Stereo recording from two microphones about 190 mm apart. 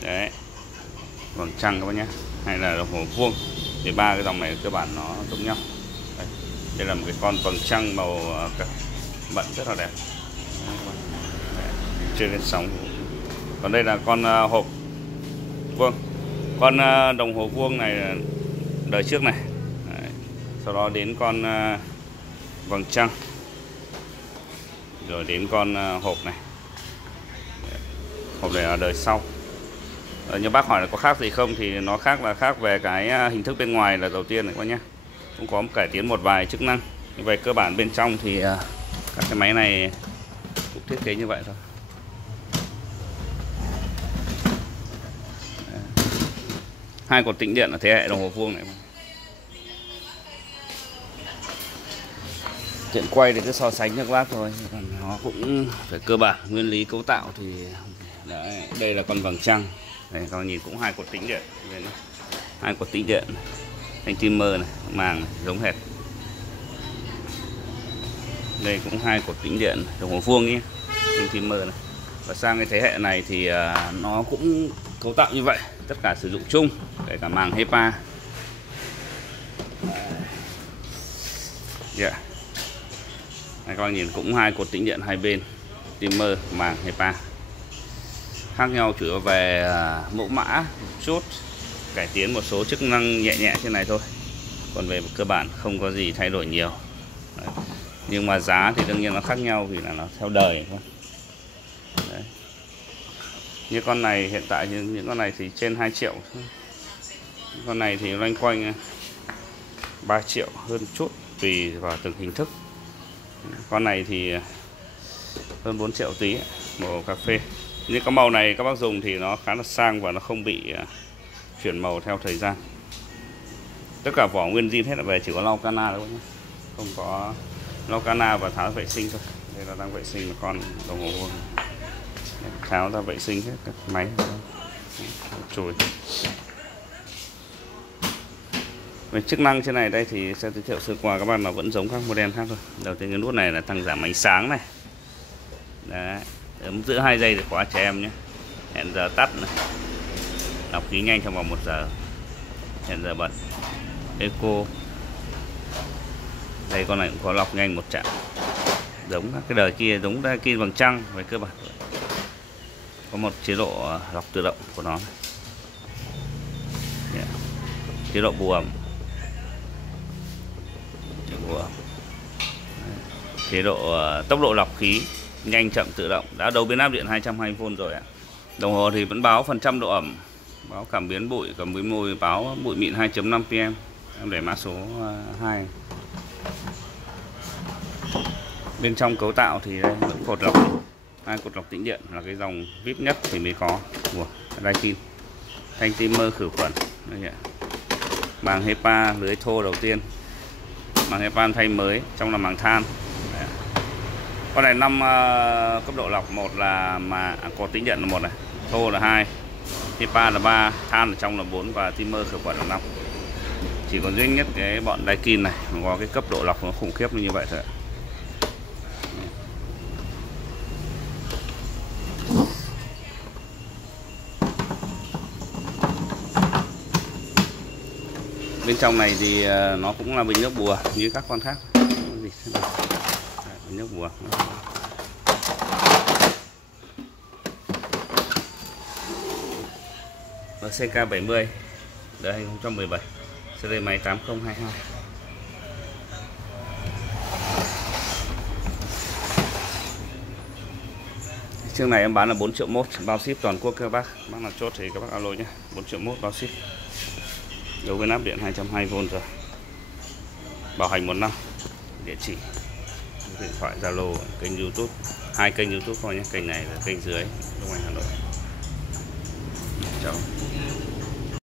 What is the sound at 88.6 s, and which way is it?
Speech, 5° left (ahead or behind).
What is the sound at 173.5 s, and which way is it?
Speech, 5° right (ahead or behind).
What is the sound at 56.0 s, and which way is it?
Speech, 25° left (ahead or behind).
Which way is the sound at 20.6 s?
15° right (ahead or behind).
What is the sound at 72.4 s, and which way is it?
Speech, 15° right (ahead or behind).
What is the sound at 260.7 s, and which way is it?
Speech, centre (ahead or behind).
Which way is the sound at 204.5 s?
15° right (ahead or behind).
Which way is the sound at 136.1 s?
5° left (ahead or behind).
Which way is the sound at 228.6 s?
20° right (ahead or behind).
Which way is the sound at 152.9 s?
Centre (ahead or behind).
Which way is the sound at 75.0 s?
40° right (ahead or behind).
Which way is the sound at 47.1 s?
5° right (ahead or behind).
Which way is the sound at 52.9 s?
20° right (ahead or behind).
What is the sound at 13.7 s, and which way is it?
Speech, centre (ahead or behind).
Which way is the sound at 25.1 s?
Centre (ahead or behind).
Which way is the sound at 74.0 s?
25° right (ahead or behind).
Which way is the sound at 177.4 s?
15° right (ahead or behind).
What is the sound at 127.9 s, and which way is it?
Speech, 5° left (ahead or behind).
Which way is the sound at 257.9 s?
10° right (ahead or behind).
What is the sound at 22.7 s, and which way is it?
Speech, 5° right (ahead or behind).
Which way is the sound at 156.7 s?
5° right (ahead or behind).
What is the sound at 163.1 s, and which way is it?
Speech, 5° right (ahead or behind).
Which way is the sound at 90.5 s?
10° right (ahead or behind).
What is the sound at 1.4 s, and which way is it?
Speech, 5° left (ahead or behind).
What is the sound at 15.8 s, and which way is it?
Speech, centre (ahead or behind).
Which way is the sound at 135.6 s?
Centre (ahead or behind).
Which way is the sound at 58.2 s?
30° right (ahead or behind).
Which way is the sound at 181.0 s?
Centre (ahead or behind).